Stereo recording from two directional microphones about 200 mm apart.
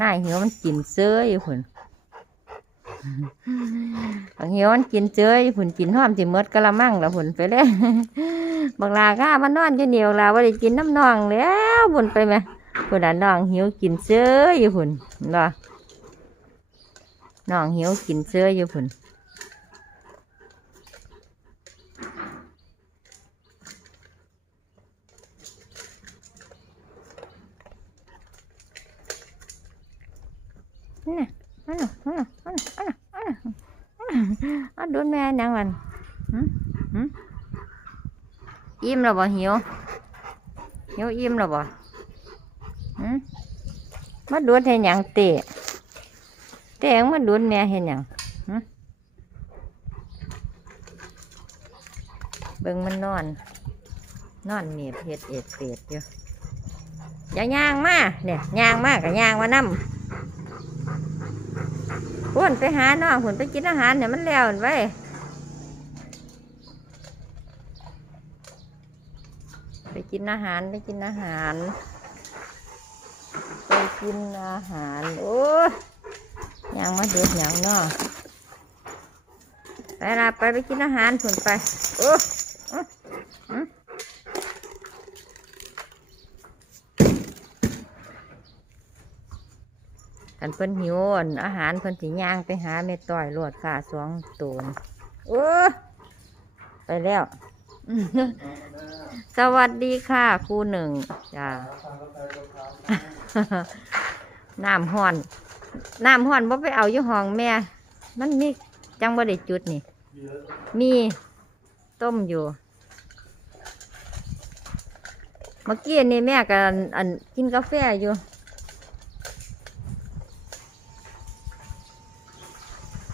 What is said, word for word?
ง่ายเหี้ยวมันกินเสื้ออยู่พุ่นเหี้ยวมันกินเสื้ออยู่พุ่นกินหอมสิเมดกะละมังละพุ่นไปเลยบักลาก้ามันนอนอยู่เหนียวลาว่าได้กินน้ำนองแล้วพุ่นไปไหมพุ่นอ่ะน้องเหี้ยวกินเสื้ออยู่พุ่นเนาะน้องเหี้ยวกินเสื้ออยู่พุ่นนี่อันน่ะอันน่ะอันน่ะอันน่ะอันน่ะอันโดนแม่ยังมันอิ่มแล้วบ่เหี่ยวเหี่ยวอิ่มแล้วบ่มาโดนเห็นหยังเตะเตะมาโดนแม่เห็นหยังเบิ่งมันนอนนอนเมียเพชรเอ็ดเป็ดอยู่อย่าย่างมาเนี่ยย่างมากกับย่างมานั่มพุ่นไปหาน้องพุ่นไปกินอาหารเนี่ยมันแล้วไว้ไปกินอาหารไปกินอาหารไปกินอาหารโอ้ยยังมาเด็ดยังเนาะไปละไปไปกินอาหารพุ่นไปโอ้กันเพิ่นหิวอาหารเพิ่นสิย่างไปหาเม็ดต้อยลวดขาสองตัวโอ้ไปแล้วสวัสดีค่ะครูหนึ่งจ้าน้ำห้อนน้ำห้อนบ่ไปเอาอยู่ห้องแม่มันมีจังบ่ได้จุดนี่มีต้มอยู่เมื่อกี้นี่แม่ก็อันกินกาแฟอยู่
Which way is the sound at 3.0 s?
15° right (ahead or behind).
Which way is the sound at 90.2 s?
5° right (ahead or behind).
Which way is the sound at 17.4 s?
10° right (ahead or behind).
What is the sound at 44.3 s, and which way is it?
A woman's voice, 15° right (ahead or behind).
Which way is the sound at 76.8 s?
20° left (ahead or behind).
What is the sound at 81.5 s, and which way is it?
A woman's voice, 20° right (ahead or behind).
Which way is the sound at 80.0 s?
10° right (ahead or behind).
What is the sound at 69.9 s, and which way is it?
A woman's voice, 5° right (ahead or behind).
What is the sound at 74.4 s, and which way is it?
Music, 15° left (ahead or behind).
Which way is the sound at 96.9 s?
15° right (ahead or behind).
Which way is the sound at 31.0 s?
Centre (ahead or behind).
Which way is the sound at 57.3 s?
Centre (ahead or behind).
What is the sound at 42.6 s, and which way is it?
Dog, 25° right (ahead or behind).